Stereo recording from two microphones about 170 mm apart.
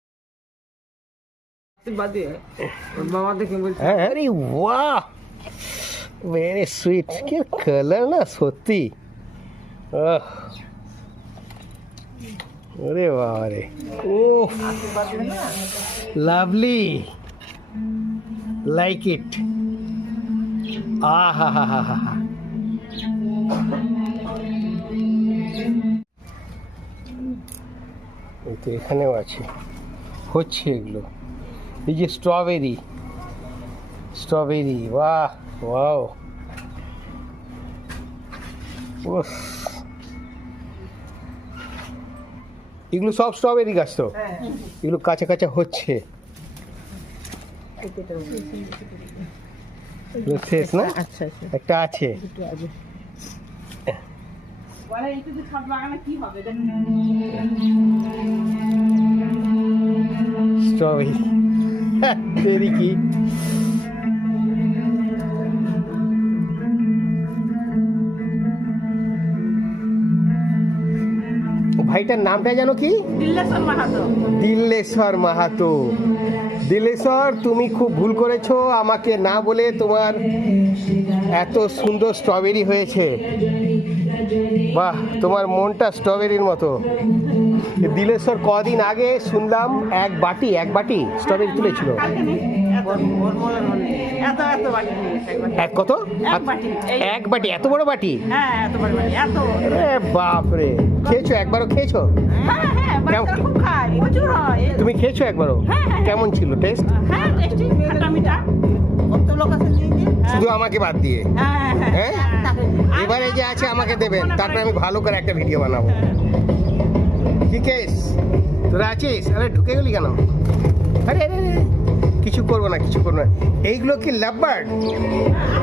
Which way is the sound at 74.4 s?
20° left (ahead or behind).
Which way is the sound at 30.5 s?
10° right (ahead or behind).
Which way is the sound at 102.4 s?
5° left (ahead or behind).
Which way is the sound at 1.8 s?
Centre (ahead or behind).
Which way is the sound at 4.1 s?
10° right (ahead or behind).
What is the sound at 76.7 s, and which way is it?
A man's voice, 15° left (ahead or behind).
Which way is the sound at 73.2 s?
5° left (ahead or behind).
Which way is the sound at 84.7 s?
10° left (ahead or behind).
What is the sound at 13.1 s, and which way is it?
Speech, 10° right (ahead or behind).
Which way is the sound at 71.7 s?
15° left (ahead or behind).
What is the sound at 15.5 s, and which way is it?
Speech, 30° left (ahead or behind).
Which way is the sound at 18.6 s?
30° left (ahead or behind).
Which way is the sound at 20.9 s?
30° left (ahead or behind).